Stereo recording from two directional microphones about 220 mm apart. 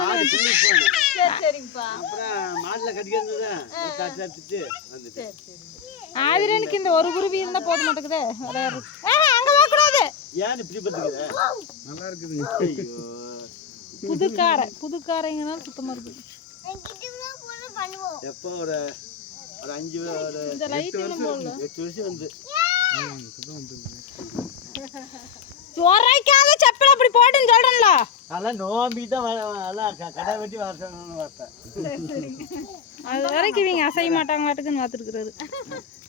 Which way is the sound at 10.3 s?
50° left (ahead or behind).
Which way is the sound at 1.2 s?
25° left (ahead or behind).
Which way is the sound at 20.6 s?
35° left (ahead or behind).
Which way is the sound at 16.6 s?
15° left (ahead or behind).